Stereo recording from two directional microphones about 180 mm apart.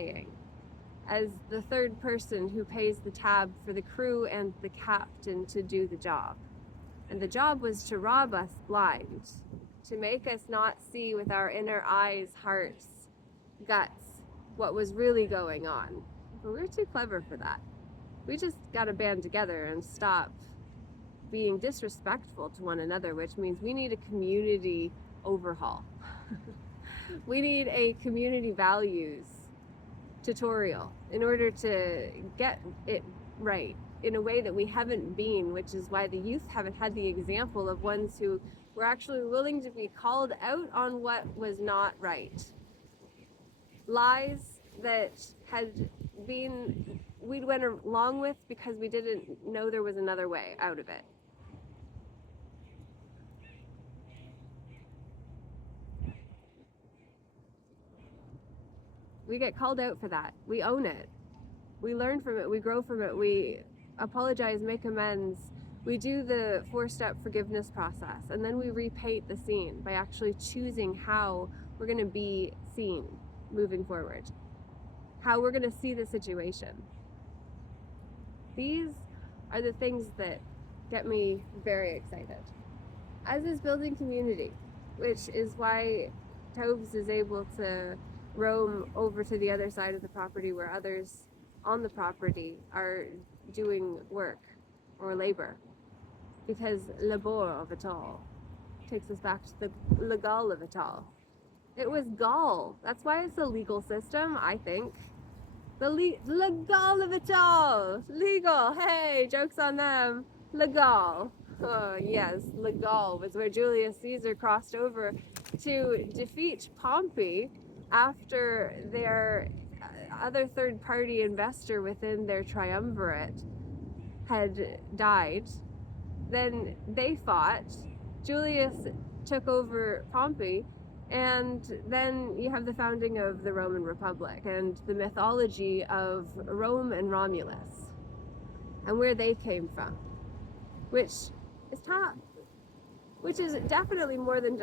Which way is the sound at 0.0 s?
15° right (ahead or behind).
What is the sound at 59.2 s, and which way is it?
Speech, 15° right (ahead or behind).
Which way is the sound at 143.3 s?
20° right (ahead or behind).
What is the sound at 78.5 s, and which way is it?
A woman's voice, 15° right (ahead or behind).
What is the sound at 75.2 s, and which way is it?
A woman's voice, 15° right (ahead or behind).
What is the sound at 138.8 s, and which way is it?
A woman's voice, 20° right (ahead or behind).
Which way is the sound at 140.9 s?
20° right (ahead or behind).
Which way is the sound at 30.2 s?
20° right (ahead or behind).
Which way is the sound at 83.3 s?
15° right (ahead or behind).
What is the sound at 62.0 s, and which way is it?
A woman's voice, 20° right (ahead or behind).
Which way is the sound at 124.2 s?
15° right (ahead or behind).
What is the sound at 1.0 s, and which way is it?
Speech, 15° right (ahead or behind).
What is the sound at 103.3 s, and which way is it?
A woman's voice, 20° right (ahead or behind).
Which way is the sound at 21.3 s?
20° right (ahead or behind).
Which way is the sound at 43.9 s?
15° right (ahead or behind).